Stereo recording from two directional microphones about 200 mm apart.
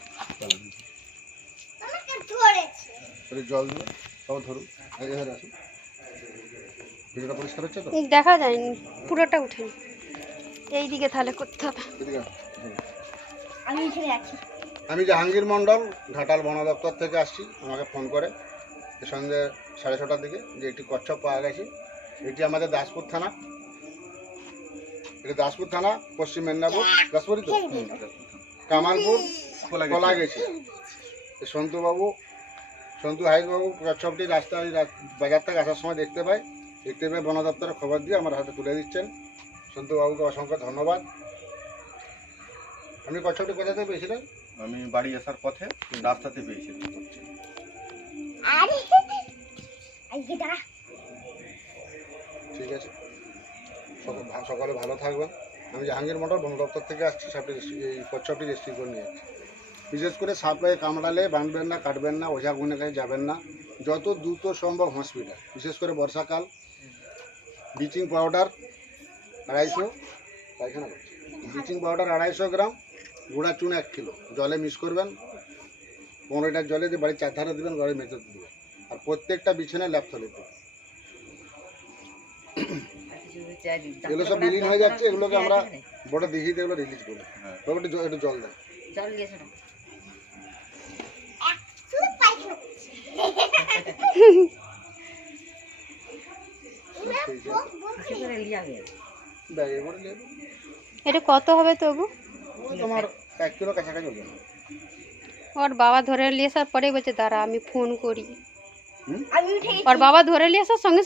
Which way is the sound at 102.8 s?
15° left (ahead or behind).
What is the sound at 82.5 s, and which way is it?
Music, 25° left (ahead or behind).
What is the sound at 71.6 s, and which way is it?
A man's voice, 15° left (ahead or behind).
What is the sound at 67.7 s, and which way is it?
Speech, 20° left (ahead or behind).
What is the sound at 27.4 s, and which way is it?
Speech, 35° left (ahead or behind).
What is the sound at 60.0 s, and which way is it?
A man's voice, 15° left (ahead or behind).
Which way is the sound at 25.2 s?
5° left (ahead or behind).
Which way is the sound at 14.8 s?
Centre (ahead or behind).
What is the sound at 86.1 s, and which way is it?
Speech, 20° left (ahead or behind).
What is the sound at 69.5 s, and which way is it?
Speech, 15° left (ahead or behind).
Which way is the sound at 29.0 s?
45° left (ahead or behind).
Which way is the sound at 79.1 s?
20° left (ahead or behind).